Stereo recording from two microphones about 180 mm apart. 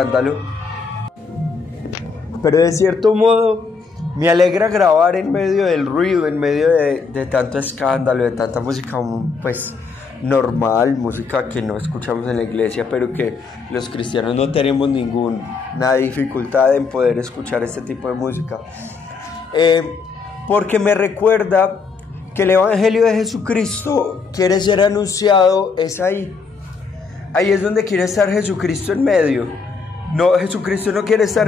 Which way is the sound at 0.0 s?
Centre (ahead or behind).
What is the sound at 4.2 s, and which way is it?
A man's voice, 15° right (ahead or behind).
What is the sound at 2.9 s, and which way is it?
Speech, 5° right (ahead or behind).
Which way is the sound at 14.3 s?
35° left (ahead or behind).